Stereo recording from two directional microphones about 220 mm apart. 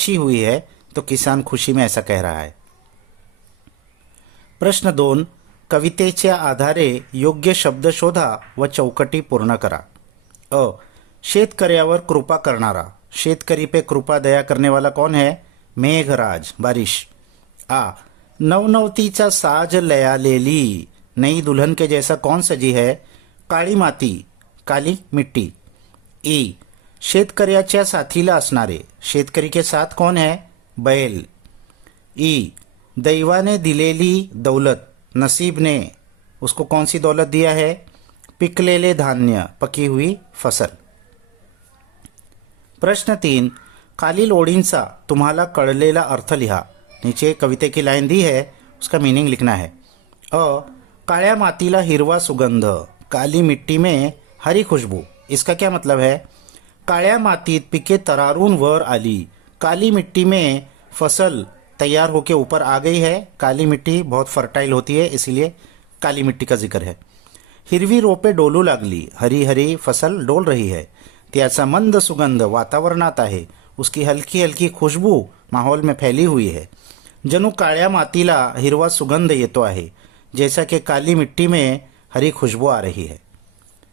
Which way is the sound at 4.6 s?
50° right (ahead or behind).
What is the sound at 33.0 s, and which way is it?
Speech, 55° right (ahead or behind).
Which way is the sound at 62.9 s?
55° right (ahead or behind).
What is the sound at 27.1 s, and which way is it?
Speech, 55° right (ahead or behind).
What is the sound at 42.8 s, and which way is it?
A man's voice, 55° right (ahead or behind).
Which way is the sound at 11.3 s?
55° right (ahead or behind).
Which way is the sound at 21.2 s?
55° right (ahead or behind).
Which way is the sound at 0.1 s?
55° right (ahead or behind).